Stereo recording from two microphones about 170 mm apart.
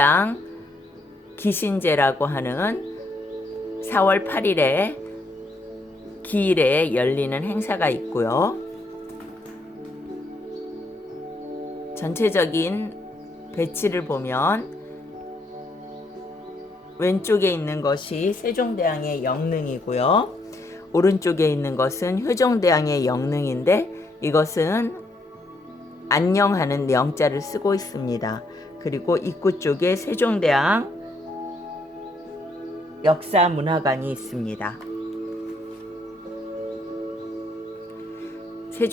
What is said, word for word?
기신제라고 하는 사월 팔일에 기일에 열리는 행사가 있고요. 전체적인 배치를 보면 왼쪽에 있는 것이 세종대왕의 영릉이고요. 오른쪽에 있는 것은 효종대왕의 영릉인데 이것은 안녕하는 영자를 쓰고 있습니다. 그리고 입구 쪽에 세종대왕 역사문화관이 있습니다.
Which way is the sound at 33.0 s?
35° right (ahead or behind).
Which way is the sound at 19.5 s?
50° left (ahead or behind).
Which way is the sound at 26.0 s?
20° left (ahead or behind).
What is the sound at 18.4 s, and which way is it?
A woman's voice, 55° left (ahead or behind).